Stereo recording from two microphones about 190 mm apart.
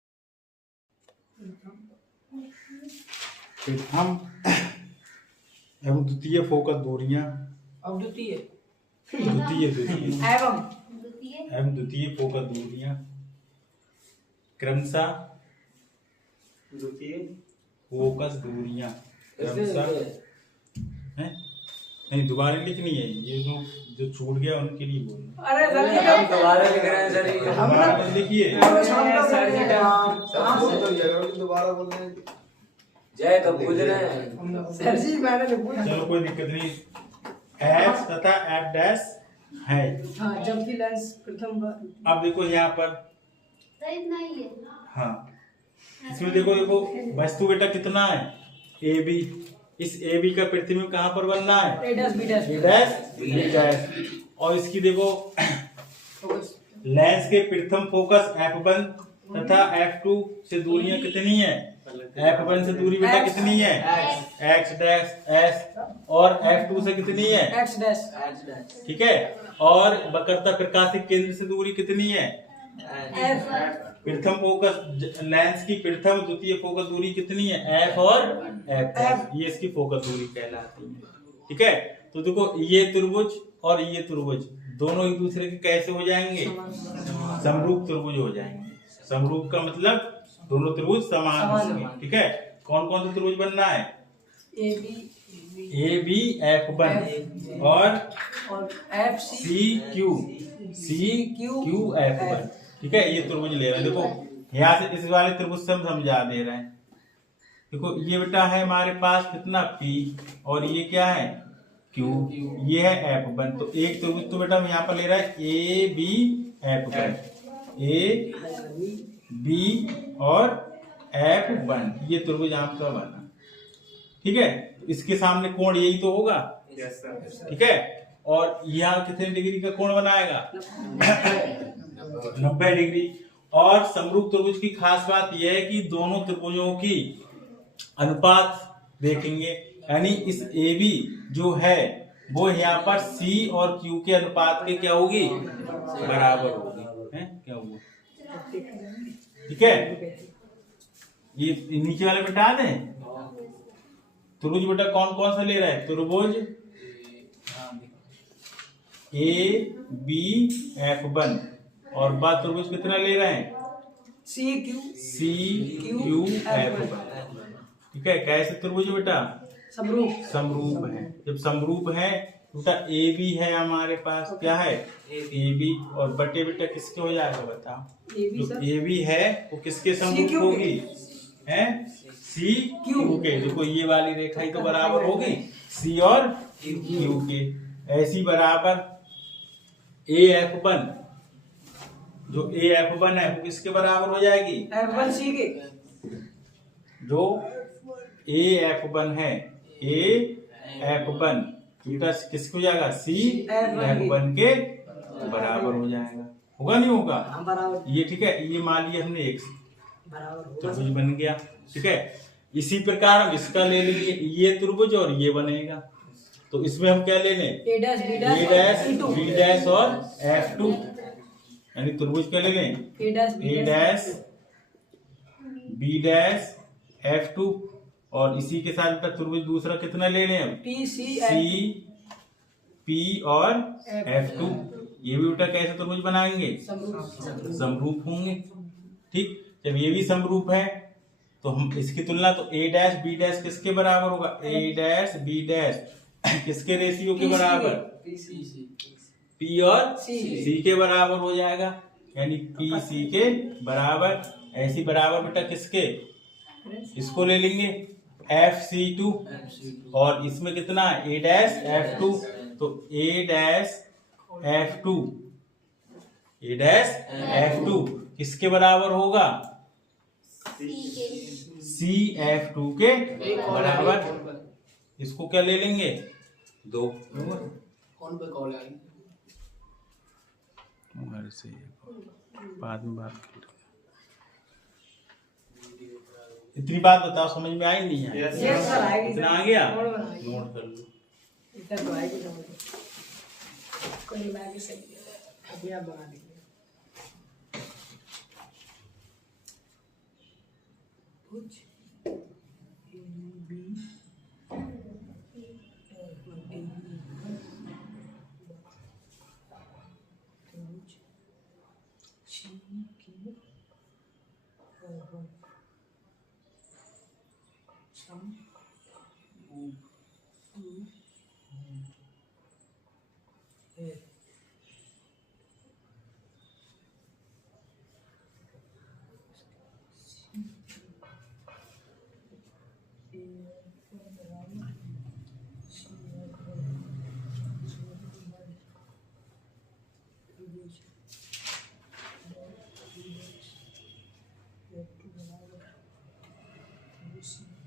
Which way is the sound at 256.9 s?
25° left (ahead or behind).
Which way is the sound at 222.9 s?
10° right (ahead or behind).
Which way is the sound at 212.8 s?
30° left (ahead or behind).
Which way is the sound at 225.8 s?
20° left (ahead or behind).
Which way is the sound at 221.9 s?
25° left (ahead or behind).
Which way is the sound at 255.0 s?
25° left (ahead or behind).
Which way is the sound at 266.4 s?
35° left (ahead or behind).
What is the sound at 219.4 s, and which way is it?
A man's voice, 25° left (ahead or behind).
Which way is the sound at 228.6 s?
20° left (ahead or behind).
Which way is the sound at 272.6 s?
25° left (ahead or behind).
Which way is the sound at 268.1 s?
25° left (ahead or behind).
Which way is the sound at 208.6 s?
20° left (ahead or behind).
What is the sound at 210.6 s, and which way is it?
Speech, 45° left (ahead or behind).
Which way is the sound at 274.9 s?
20° left (ahead or behind).